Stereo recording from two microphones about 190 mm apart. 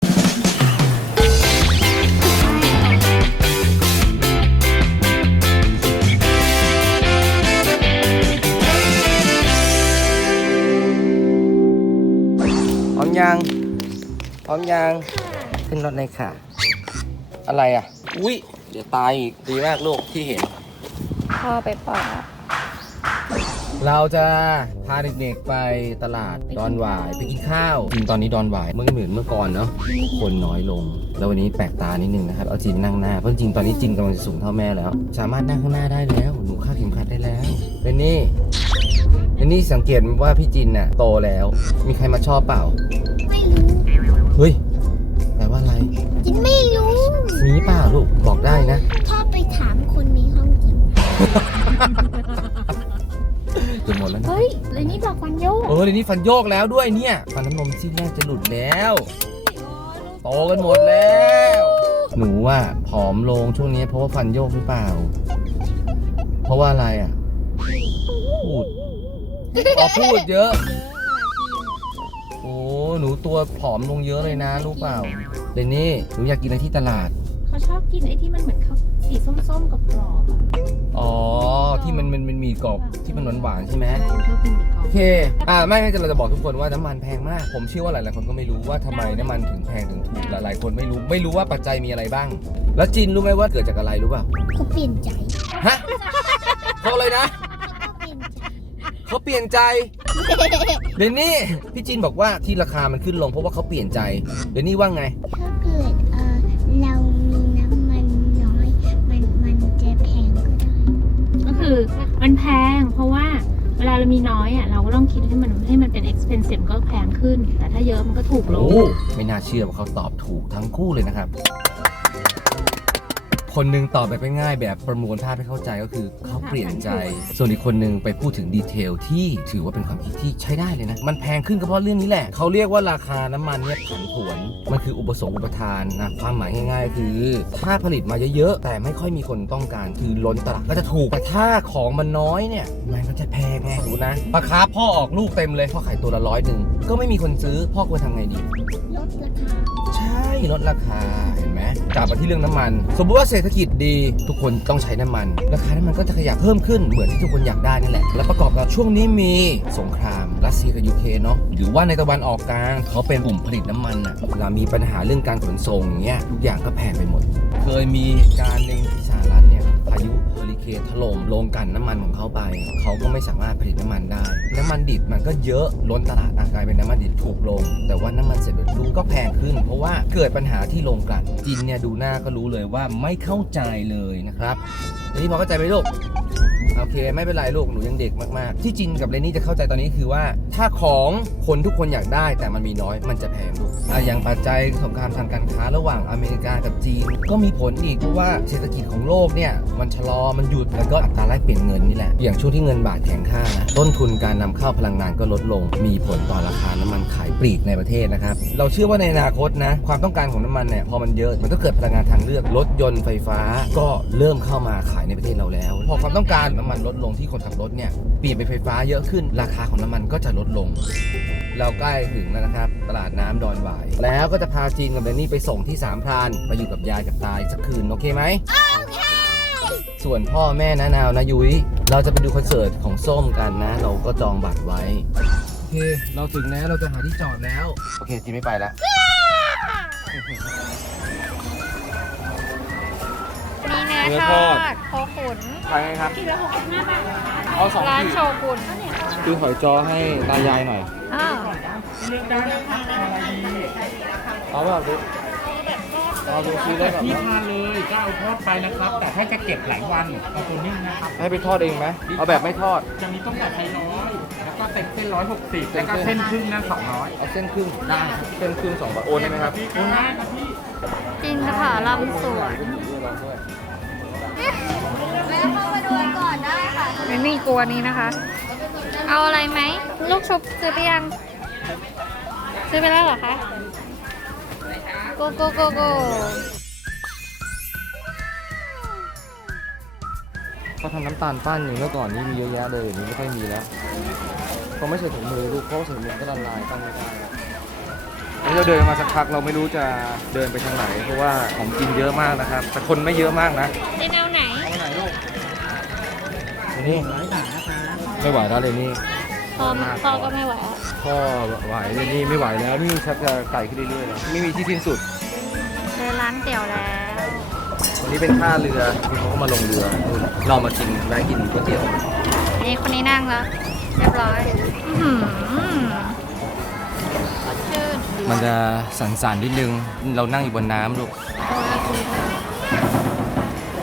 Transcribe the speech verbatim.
พร้อมยังพร้อมยังขึ้นรถเลยค่ะอะไรอ่ะอุ้ยเดี๋ยวตายอีกดีมากลูกที่เห็นพ่อไปปล่อยเราจะพาเด็กๆไปตลาดดอนหวายไปกินข้าวจริงตอนนี้ดอนหวายเมื่อเหมือนเมื่อก่อนเนาะคนน้อยลงแล้ววันนี้แปลกตานิดนึงนะครับเอาจีนนั่งหน้าเพราะจริงตอนนี้จีนกำลังจะสูงเท่าแม่แล้วสามารถนั่งข้างหน้าได้แล้วหนูคาดเข็มขัดได้แล้วเป็นนี่เป็นนี่สังเกตว่าพี่จีนน่ะโตแล้วมีใครมาชอบเปล่าไม่รู้เฮ้ยแปลว่าอะไรจีนไม่รู้มีเปล่าลูกบอกได้นะชอบไปถามคนในห้องจีนจะหมดแล้วนะเฮ้ยเลยนี่บอกฟันโยกเออเลยนี่ฟันโยกแล้วด้วยเนี่ยฟันน้ำนมซี่แรกจะหลุดแล้วโตกันหมดแล้วหนูว่าผอมลงช่วงนี้เพราะว่าฟันโยกหรือเปล่าเพราะว่าอะไรอ่ะพูดอ๋อพูดเยอะโอ้หนูตัวผอมลงเยอะเลยนะรู้เปล่าเลยนี่หนูอยากกินอะไรที่ตลาดเขาชอบกินไอ้ที่มันเหมือนข้าวสีส้มๆกับกรอบอ๋อที่มันมันมันมีกรอบที่มันหวานๆใช่ไหมโอเคอ่าไม่ไม่เราจะบอกทุกคนว่าน้ำมันแพงมากผมเชื่อว่าหลายๆคนก็ไม่รู้ว่าทำไมน้ำมันถึงแพงถึงถูกหลายๆคนไม่รู้ไม่รู้ว่าปัจจัยมีอะไรบ้างแล้วจินรู้ไหมว่าเกิดจากอะไรรู้เปล่าเขาเปลี่ยนใจฮะเขาอะไรนะเขาเปลี่ยนใจเดนนี่พี่จินบอกว่าที่ราคามันขึ้นลงเพราะว่าเขาเปลี่ยนใจเดนนี่ว่าไงถ้าเกิดเออเรามีน้ำมันน้อยมันมันจะแพงก็ได้ก็คือมันแพงเพราะว่าเวลาเรามีน้อยอ่ะเราก็ต้องคิดให้มันให้มันเป็น expensive ก็แพงขึ้นแต่ถ้าเยอะมันก็ถูกลงไม่น่าเชื่อว่าเขาตอบถูกทั้งคู่เลยนะครับคนหนึ่งตอบแบบง่ายๆแบบประมวลภาพให้เข้าใจก็คือเขาเปลี่ยนใจส่วนอีกคนหนึ่งไปพูดถึงดีเทลที่ถือว่าเป็นความคิดที่ใช้ได้เลยนะมันแพงขึ้นก็เพราะเรื่องนี้แหละเขาเรียกว่าราคาน้ำมันเนี่ยผันผวนมันคืออุปสงค์อุปทานนะความหมายง่ายๆก็คือถ้าผลิตมาเยอะๆแต่ไม่ค่อยมีคนต้องการคือล้นตลาดก็จะถูกแต่ถ้าของมันน้อยเนี่ยมันก็จะแพงไงดูนะราคาพ่อออกลูกเต็มเลยพ่อขายตัวละร้อยหนึ่งก็ไม่มีคนซื้อพ่อควรทำไงดีลดราคาใช่ลดราคาเห็นไหมกลับมาที่เรื่องน้ำมันสมมติว่าเศรษฐกิจดีทุกคนต้องใช้น้ำมันราคาน้ำมันก็จะขยับเพิ่มขึ้นเหมือนที่ทุกคนอยากได้นี่แหละและประกอบกับช่วงนี้มีสงครามรัสเซียกับยูเครนเนาะหรือว่าในตะวันออกกลางเขาเป็นกลุ่มผลิตน้ำมันอ่ะเวลามีปัญหาเรื่องการขนส่งอย่างเงี้ยทุกอย่างก็แพงไปหมดเคยมีการหนึ่งที่สหรัฐเนี่ยพายุเฮอริเคนถล่มโรงกลั่นน้ำมันของเขาไปเขาก็ไม่สามารถผลิตน้ำมันได้น้ำมันดิบมันก็เยอะล้นตลาดกลายเป็นน้ำมันดิบถูกลงแต่ว่าน้ำมันสำเร็จรูปก็แพงขึ้นเพราะว่าเกิดปัญหาที่โรงกลั่นจีนเนี่ยดูหน้าก็รู้เลยว่าไม่เข้าใจเลยนะครับ นี่พอเข้าใจไหมลูกโอเคไม่เป็นไรลูกหนูยังเด็กมากๆที่จริงกับเรนนี่จะเข้าใจตอนนี้คือว่าถ้าของคนทุกคนอยากได้แต่มันมีน้อยมันจะแพงลูกอย่างปัจจัยสงครามทางการค้าระหว่างอเมริกากับจีนก็มีผลอีกเพราะว่าเศรษฐกิจของโลกเนี่ยมันชะลอมันหยุดแล้วก็อัตราแลกเปลี่ยนเงินนี่แหละอย่างช่วงที่เงินบาทแข็งค่านะต้นทุนการนำเข้าพลังงานก็ลดลงมีผลต่อราคาน้ำมันขายปลีกในประเทศนะครับเราเชื่อว่าในอนาคตนะความต้องการของน้ำมันเนี่ยพอมันเยอะมันก็เกิดพลังงานทางเลือกรถยนต์ไฟฟ้าก็เริ่มเข้ามาขายในประเทศเราแล้วพอความต้องการน้ำมันลดลงที่คนขับรถเนี่ยเปลี่ยนเป็นไฟฟ้าเยอะขึ้นราคาของน้ำมันก็จะลดลงเราใกล้ถึงแล้วนะครับตลาดน้ำดอนหวายแล้วก็จะพาจีนกับเรนนี่ไปส่งที่สามพรานไปอยู่กับยายกับตายสักคืนโอเคไหมโอเคส่วนพ่อแม่นะนาวนะยุ้ยเราจะไปดูคอนเสิร์ตของส้มกันนะเราก็จองบัตรไว้โอเคเราถึงแล้วเราจะหาที่จอดแล้วโอเคจีนไม่ไปแล้วมีเนื้อทอดโคขุนใช่ครับกิโลหกสิบห้าบาทเอาสองร้านโชกุนคือหอยจอให้ตายายหน่อยอ้าวเอาแบบดูเอาดูซื้อได้แบบที่ทานเลยก็เอาทอดไปนะครับแต่ถ้าจะเก็บหลายวันเอาตัวนี้นะครับให้ไปทอดเองไหมเอาแบบไม่ทอดอย่างนี้ต้องใส่ไข่น้อยแล้วก็เต็มเส้นร้อยหกสิบแล้วก็เส้นครึ่งนั่นสองร้อยเอาเส้นครึ่งได้เส้นครึ่งสองบาทโอนได้ไหมครับโอนได้ครับพี่จินผาลำสวนแล้วเข้ามาดูก่อนได้ค่ะไม่มีกลัวนี้นะคะเอาอะไรไหมลูกชุบซื้อไปยังซื้อไปแล้วเหรอคะโกโกโกโกเขาทำน้ำตาลปั้นอย่างเมื่อก่อนนี่มีเยอะแยะเลยนี้ไม่ค่อยมีแล้วเขาไม่ใส่ถุงมือลูกเขาใส่ถุงมือก็ละลายปั้นไม่ได้นี่เราเดินมาสักพักเราไม่รู้จะเดินไปทางไหนเพราะว่าของกินเยอะมากนะครับแต่คนไม่เยอะมากนะจะแนวไหนเอาไหนลูกนี่ไม่ไหวแล้วเลยนี่พ่อพ่อก็ไม่ไหวพ่อไหวเลยนี่ไม่ไหวแล้วนี่ชักจะไก่ขึ้นเรื่อยๆไม่มีที่สิ้นสุดเจอร้านเตี๋ยวแล้ววันนี้เป็นท่าเรือเขาก็มาลงเรือเรามากินแวะกินก๋วยเตี๋ยวนี่คนนี้นั่งแล้วเรียบร้อยมันจะสั่นๆนิดนึงเรานั่งอยู่บนน้ำลูก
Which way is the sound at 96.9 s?
10° right (ahead or behind).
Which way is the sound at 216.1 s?
15° right (ahead or behind).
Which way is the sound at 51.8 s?
15° right (ahead or behind).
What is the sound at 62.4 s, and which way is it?
Speech, 15° right (ahead or behind).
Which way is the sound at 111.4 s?
5° right (ahead or behind).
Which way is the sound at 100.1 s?
Centre (ahead or behind).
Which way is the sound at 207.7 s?
15° right (ahead or behind).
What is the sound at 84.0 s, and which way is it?
Speech, centre (ahead or behind).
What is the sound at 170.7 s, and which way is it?
Speech, 15° right (ahead or behind).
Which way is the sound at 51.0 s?
Centre (ahead or behind).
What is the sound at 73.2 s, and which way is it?
A man's voice, 15° right (ahead or behind).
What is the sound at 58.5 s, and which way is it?
Speech, 15° right (ahead or behind).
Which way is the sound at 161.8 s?
15° right (ahead or behind).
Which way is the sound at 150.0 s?
15° right (ahead or behind).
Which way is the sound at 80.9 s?
15° right (ahead or behind).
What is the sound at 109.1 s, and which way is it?
Vehicle, centre (ahead or behind).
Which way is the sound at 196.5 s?
15° right (ahead or behind).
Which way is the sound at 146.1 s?
15° right (ahead or behind).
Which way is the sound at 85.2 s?
15° right (ahead or behind).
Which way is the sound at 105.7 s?
5° right (ahead or behind).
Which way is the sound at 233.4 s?
15° right (ahead or behind).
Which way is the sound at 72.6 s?
15° right (ahead or behind).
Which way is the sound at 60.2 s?
15° right (ahead or behind).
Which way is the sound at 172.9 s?
Centre (ahead or behind).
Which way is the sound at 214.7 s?
15° right (ahead or behind).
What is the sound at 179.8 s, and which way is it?
Speech, 15° right (ahead or behind).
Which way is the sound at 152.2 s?
15° right (ahead or behind).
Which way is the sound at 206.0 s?
Centre (ahead or behind).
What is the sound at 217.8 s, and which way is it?
Speech, 15° right (ahead or behind).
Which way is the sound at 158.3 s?
15° right (ahead or behind).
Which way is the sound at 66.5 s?
15° right (ahead or behind).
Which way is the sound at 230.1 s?
15° right (ahead or behind).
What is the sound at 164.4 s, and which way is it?
Speech, 15° right (ahead or behind).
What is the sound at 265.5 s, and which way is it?
Speech, centre (ahead or behind).